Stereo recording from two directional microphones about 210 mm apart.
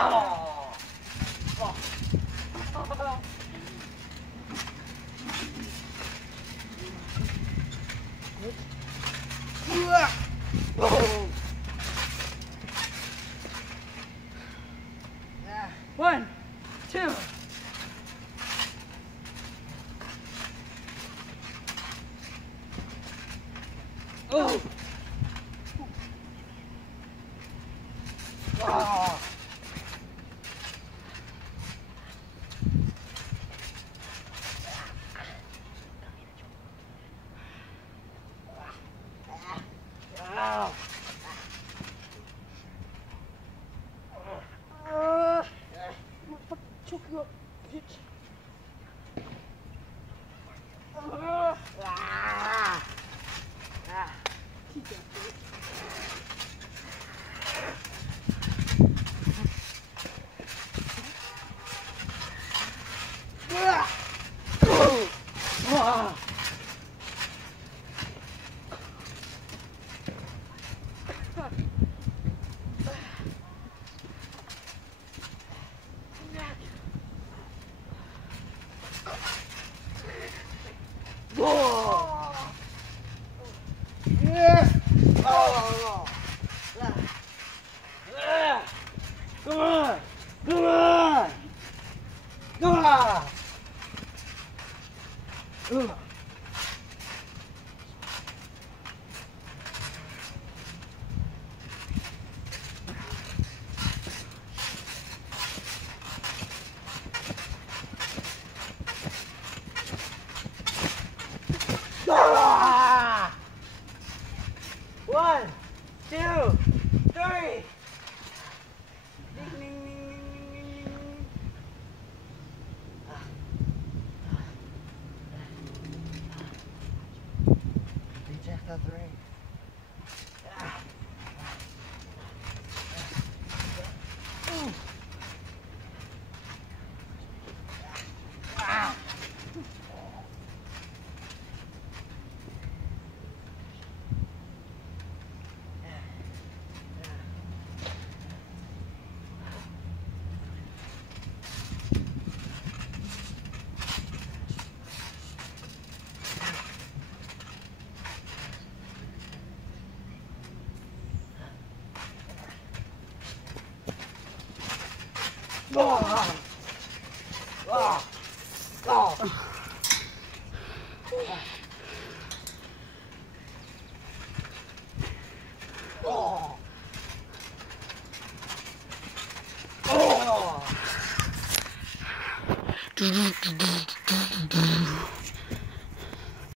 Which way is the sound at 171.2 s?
Centre (ahead or behind).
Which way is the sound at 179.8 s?
5° left (ahead or behind).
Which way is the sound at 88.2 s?
5° right (ahead or behind).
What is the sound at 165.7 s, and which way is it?
Speech, 5° left (ahead or behind).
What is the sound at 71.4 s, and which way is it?
Speech, 5° right (ahead or behind).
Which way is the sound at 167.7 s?
10° left (ahead or behind).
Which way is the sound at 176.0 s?
Centre (ahead or behind).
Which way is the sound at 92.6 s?
Centre (ahead or behind).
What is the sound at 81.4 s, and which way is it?
Mechanisms, 10° right (ahead or behind).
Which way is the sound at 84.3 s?
5° right (ahead or behind).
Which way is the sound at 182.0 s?
5° left (ahead or behind).